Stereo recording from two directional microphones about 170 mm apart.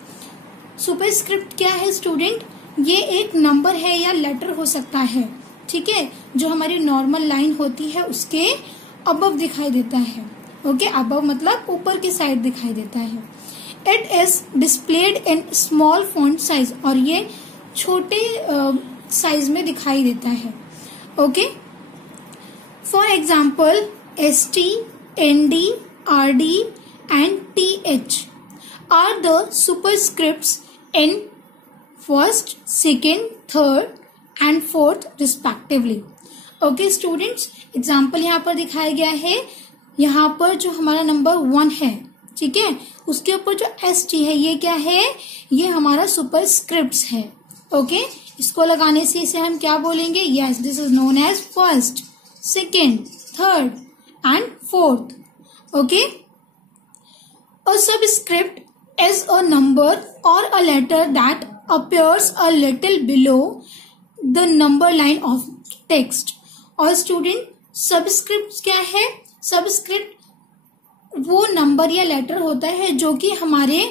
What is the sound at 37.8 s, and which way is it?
A woman's voice, 35° left (ahead or behind).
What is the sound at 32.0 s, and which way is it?
A woman's voice, 35° left (ahead or behind).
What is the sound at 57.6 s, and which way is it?
A woman's voice, 40° left (ahead or behind).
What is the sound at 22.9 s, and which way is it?
A woman's voice, 45° left (ahead or behind).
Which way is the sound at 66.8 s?
35° left (ahead or behind).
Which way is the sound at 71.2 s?
40° left (ahead or behind).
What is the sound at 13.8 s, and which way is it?
A woman's voice, 35° left (ahead or behind).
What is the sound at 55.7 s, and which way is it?
A woman's voice, 40° left (ahead or behind).